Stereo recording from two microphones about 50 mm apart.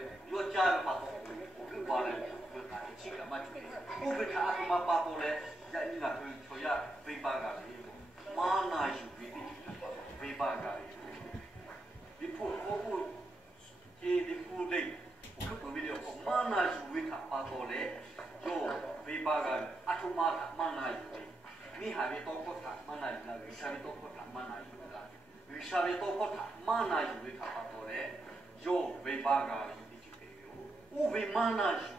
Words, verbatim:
如果家人把东西我跟爸来，我打一起干嘛去？我被他阿妈爸过来，人家可以抽呀，非办干的，妈那有别的，非办干的。你不我我，这你不对，我可不为了我妈那有为他爸过来，就非办干，阿叔妈他妈那有为，你还没到过他妈那有那为啥没到过他妈那有啦？为啥没到过他妈那有为他爸过来，就非办干的。 我为妈那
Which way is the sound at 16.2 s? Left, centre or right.
Centre.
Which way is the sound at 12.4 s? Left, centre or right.
Centre.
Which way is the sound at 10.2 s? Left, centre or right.
Centre.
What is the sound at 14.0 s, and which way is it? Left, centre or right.
A man's voice, centre.